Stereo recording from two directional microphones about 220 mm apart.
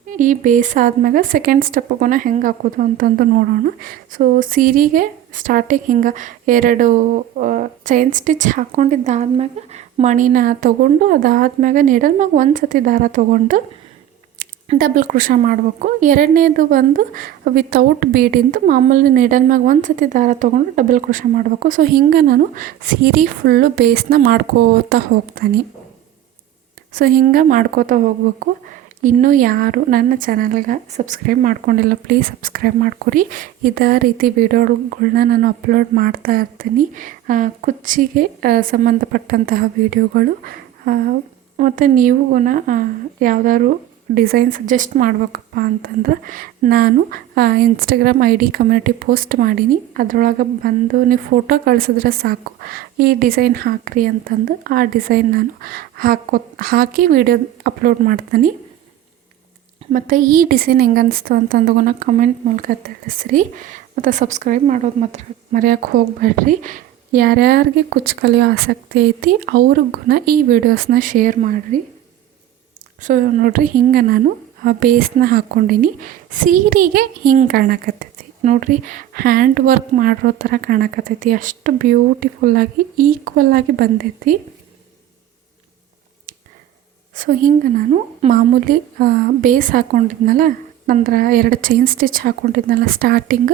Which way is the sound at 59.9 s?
35° right (ahead or behind).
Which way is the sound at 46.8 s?
45° right (ahead or behind).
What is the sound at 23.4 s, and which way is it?
A woman's voice, 45° right (ahead or behind).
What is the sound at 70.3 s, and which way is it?
A woman's voice, 45° right (ahead or behind).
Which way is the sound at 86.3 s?
40° right (ahead or behind).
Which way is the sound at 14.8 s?
40° right (ahead or behind).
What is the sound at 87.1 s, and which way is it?
A woman's voice, 40° right (ahead or behind).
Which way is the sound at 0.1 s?
35° right (ahead or behind).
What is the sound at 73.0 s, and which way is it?
A woman's voice, 35° right (ahead or behind).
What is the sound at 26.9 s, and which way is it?
A woman's voice, 40° right (ahead or behind).